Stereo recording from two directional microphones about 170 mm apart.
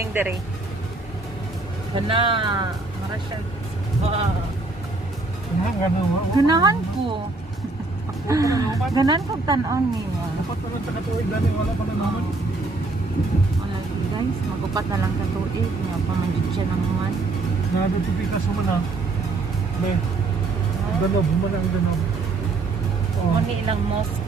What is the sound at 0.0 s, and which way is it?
Speech, 10° right (ahead or behind).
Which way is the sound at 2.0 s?
30° right (ahead or behind).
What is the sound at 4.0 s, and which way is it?
Speech, 35° right (ahead or behind).